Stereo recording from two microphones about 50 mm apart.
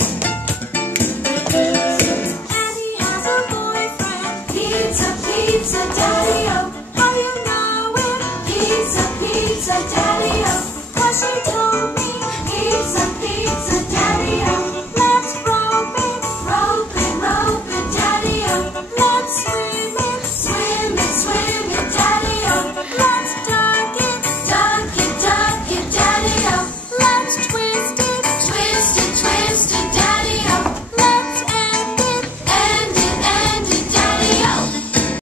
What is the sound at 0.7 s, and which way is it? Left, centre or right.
Music, left.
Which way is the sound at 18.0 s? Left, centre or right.
Left.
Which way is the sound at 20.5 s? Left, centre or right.
Left.